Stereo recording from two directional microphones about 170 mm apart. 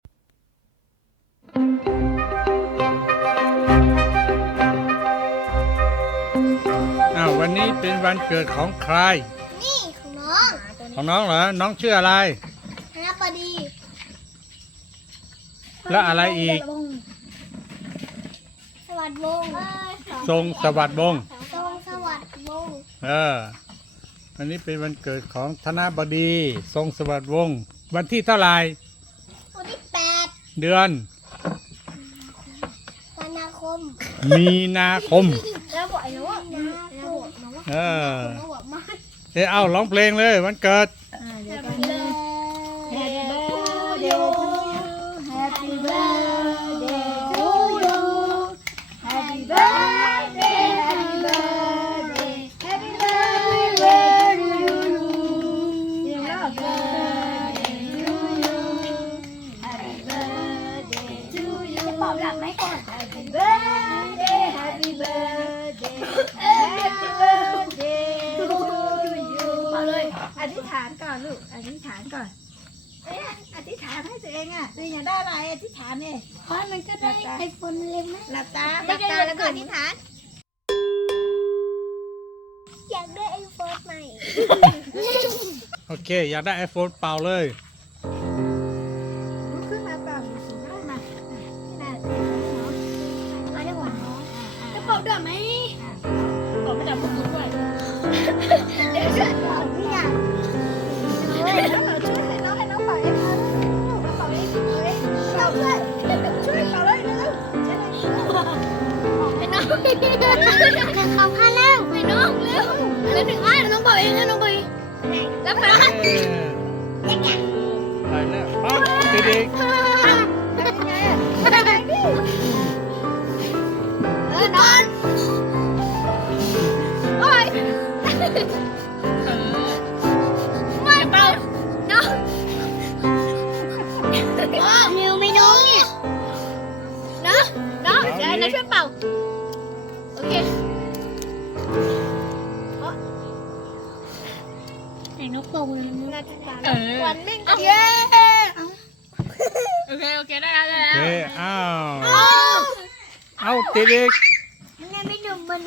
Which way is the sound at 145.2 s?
35° right (ahead or behind).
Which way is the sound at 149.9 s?
85° left.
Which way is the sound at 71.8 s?
10° left (ahead or behind).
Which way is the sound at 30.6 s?
10° right (ahead or behind).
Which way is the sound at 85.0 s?
20° right (ahead or behind).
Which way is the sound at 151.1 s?
5° right (ahead or behind).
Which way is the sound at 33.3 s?
20° right (ahead or behind).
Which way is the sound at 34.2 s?
5° right (ahead or behind).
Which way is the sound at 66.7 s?
15° right (ahead or behind).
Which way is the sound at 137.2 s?
15° left (ahead or behind).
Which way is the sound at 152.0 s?
25° left (ahead or behind).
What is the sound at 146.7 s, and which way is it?
A woman's voice, 60° left (ahead or behind).